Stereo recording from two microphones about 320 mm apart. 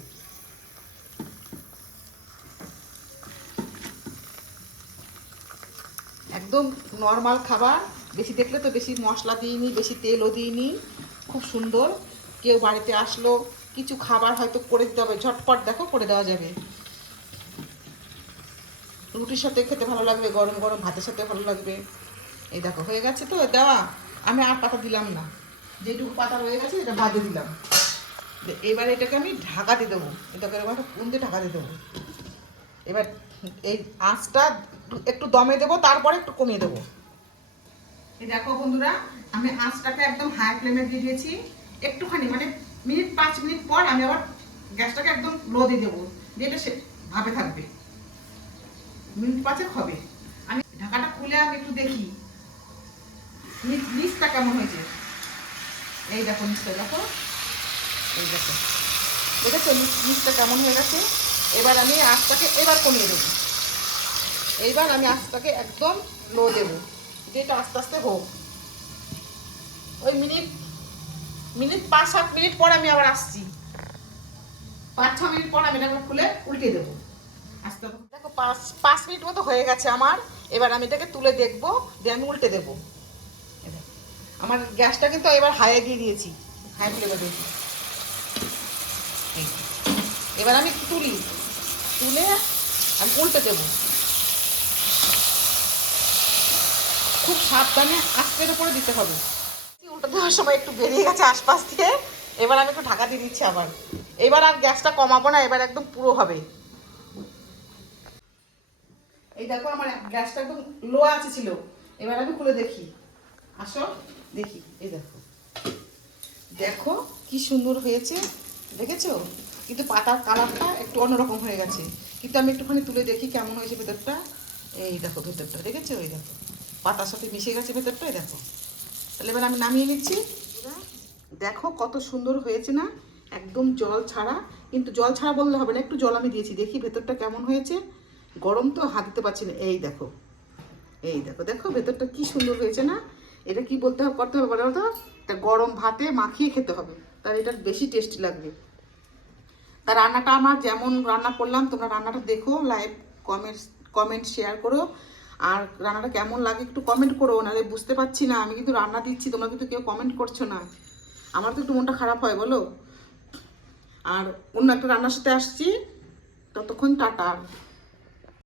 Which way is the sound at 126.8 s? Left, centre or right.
Right.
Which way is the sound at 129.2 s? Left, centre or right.
Centre.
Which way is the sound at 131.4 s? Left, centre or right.
Centre.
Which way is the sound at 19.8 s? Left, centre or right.
Right.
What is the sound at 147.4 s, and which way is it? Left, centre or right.
Speech, centre.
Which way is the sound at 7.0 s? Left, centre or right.
Right.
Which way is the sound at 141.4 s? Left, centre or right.
Centre.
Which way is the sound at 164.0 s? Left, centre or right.
Centre.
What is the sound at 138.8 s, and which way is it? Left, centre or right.
Speech, centre.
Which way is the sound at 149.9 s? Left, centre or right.
Centre.